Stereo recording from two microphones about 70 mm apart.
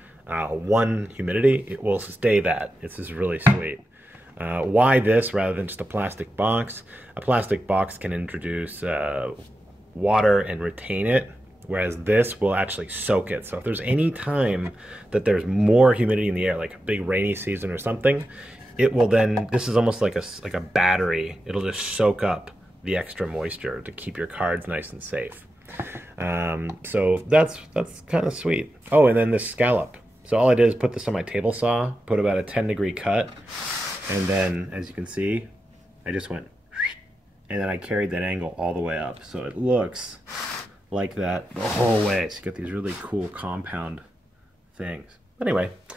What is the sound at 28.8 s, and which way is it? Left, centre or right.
Speech, right.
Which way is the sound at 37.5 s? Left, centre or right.
Centre.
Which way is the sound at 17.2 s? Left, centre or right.
Right.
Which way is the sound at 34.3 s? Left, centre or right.
Centre.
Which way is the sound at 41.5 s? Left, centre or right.
Centre.